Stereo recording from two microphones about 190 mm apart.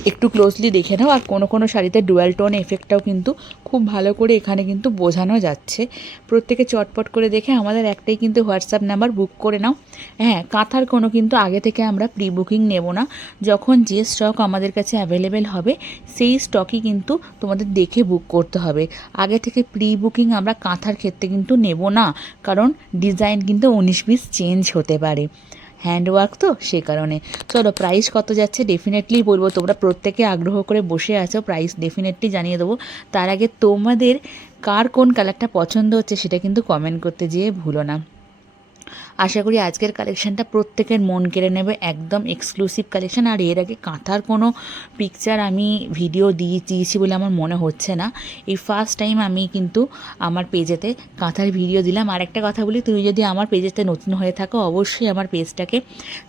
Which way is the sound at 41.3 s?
10° right (ahead or behind).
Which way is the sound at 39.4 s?
10° right (ahead or behind).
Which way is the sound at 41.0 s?
Centre (ahead or behind).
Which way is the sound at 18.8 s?
20° right (ahead or behind).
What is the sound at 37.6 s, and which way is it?
A woman's voice, 15° right (ahead or behind).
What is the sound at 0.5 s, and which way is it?
Speech, 25° right (ahead or behind).